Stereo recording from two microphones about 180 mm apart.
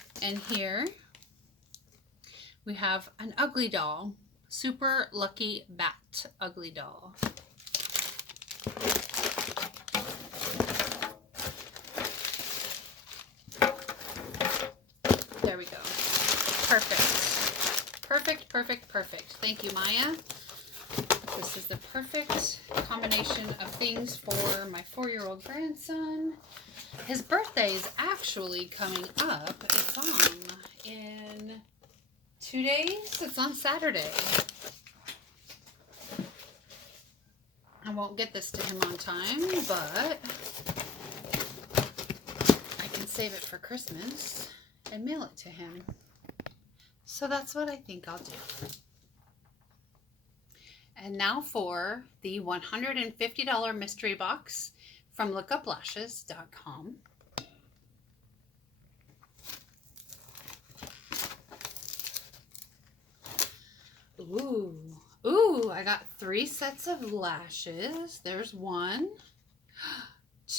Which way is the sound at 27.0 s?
5° right (ahead or behind).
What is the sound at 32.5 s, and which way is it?
Speech, 35° right (ahead or behind).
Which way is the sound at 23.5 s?
25° right (ahead or behind).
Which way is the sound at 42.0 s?
25° left (ahead or behind).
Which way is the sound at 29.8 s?
10° right (ahead or behind).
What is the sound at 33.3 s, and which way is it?
Speech, 25° right (ahead or behind).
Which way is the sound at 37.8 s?
20° right (ahead or behind).